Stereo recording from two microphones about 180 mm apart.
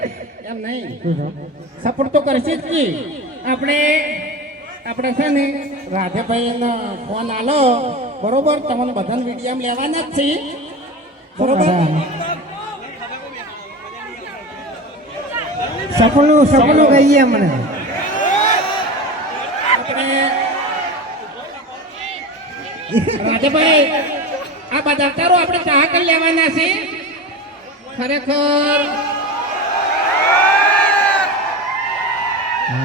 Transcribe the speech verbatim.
એમ નહીં સપોર્ટ તો કરશે જ કી આપણે આપણે છે ને રાધેભાઈનો ફોન આલો બરોબર તમને બધાને વિડીયો લેવાના જ છે બરોબર સપનું સપનું કહીએ મને આપણે રાધેભાઈ આ બધા તારો આપણે ચાહક લેવાના છે ખરેખર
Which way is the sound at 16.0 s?
35° right (ahead or behind).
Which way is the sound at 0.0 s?
45° right (ahead or behind).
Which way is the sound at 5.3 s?
45° right (ahead or behind).